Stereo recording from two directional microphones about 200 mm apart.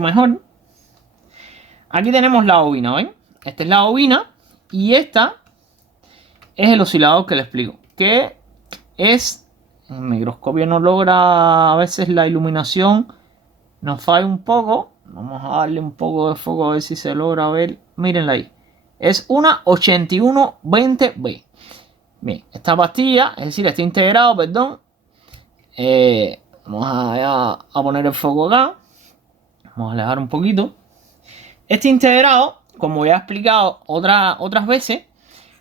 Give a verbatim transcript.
mejor. Aquí tenemos la bobina, ¿ven? Esta es la bobina y esta es el oscilador que les explico. Que es, el microscopio no logra, a veces la iluminación nos falla un poco. Vamos a darle un poco de foco a ver si se logra ver. Mírenla ahí. Es una ochenta y uno veinte B. Bien, esta pastilla, es decir, está integrado, perdón. Eh, vamos a, a poner el foco acá. Vamos a alejar un poquito. Este integrado, como ya he explicado otra, otras veces,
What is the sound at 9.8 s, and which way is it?
Speech, 30° right (ahead or behind).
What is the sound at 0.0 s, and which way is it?
Speech, 25° right (ahead or behind).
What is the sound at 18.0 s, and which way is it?
Speech, 20° right (ahead or behind).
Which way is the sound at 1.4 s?
30° right (ahead or behind).